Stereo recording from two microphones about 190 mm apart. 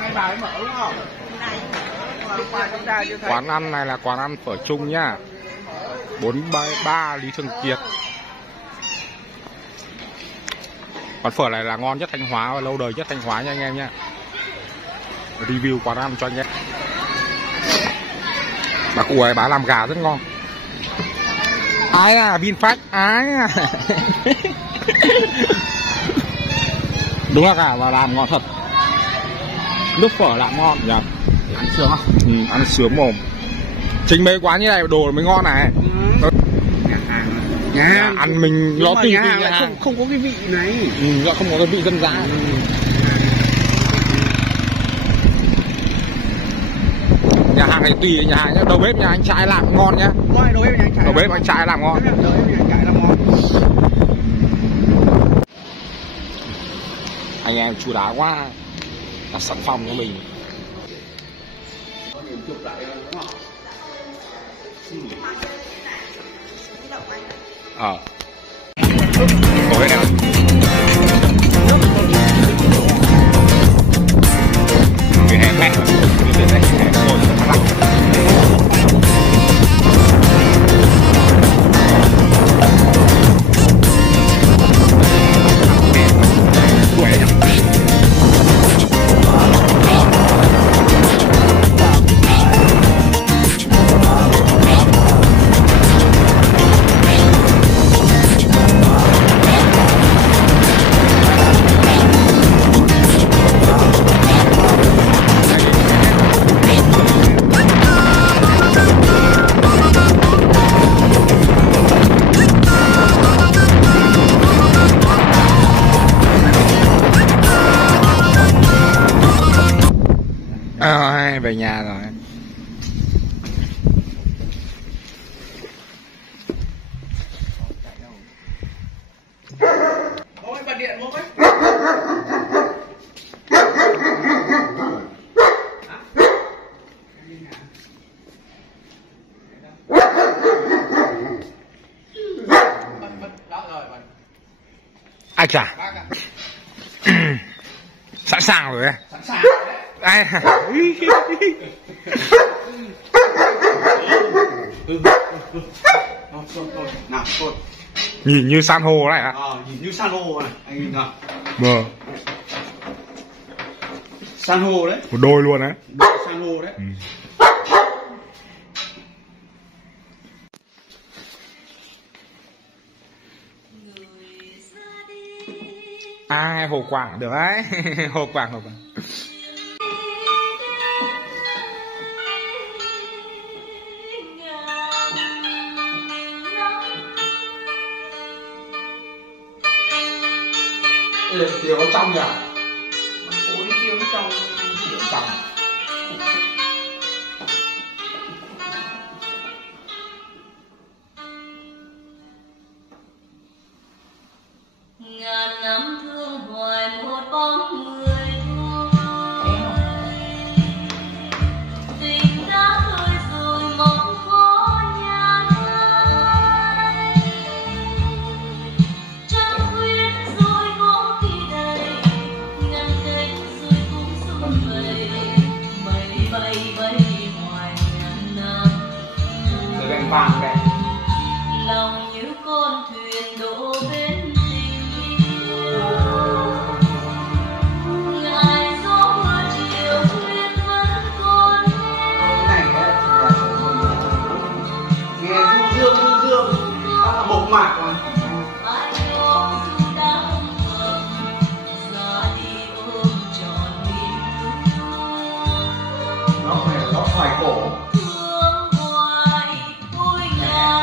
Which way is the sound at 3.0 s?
5° left (ahead or behind).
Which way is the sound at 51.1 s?
10° right (ahead or behind).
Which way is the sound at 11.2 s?
Centre (ahead or behind).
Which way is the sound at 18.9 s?
15° right (ahead or behind).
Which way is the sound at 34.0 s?
25° right (ahead or behind).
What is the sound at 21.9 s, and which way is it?
Speech, 25° left (ahead or behind).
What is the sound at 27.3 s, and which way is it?
Speech, 30° left (ahead or behind).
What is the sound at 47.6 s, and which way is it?
Speech, 20° right (ahead or behind).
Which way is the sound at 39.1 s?
65° right (ahead or behind).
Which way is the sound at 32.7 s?
15° right (ahead or behind).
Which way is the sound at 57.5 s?
30° right (ahead or behind).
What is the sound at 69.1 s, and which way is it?
Music, centre (ahead or behind).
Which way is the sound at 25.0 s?
20° left (ahead or behind).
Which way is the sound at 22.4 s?
10° left (ahead or behind).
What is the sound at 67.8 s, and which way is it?
Speech, 5° right (ahead or behind).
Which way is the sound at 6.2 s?
Centre (ahead or behind).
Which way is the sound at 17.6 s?
Centre (ahead or behind).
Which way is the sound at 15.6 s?
5° right (ahead or behind).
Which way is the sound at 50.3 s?
70° right (ahead or behind).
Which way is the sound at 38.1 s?
20° right (ahead or behind).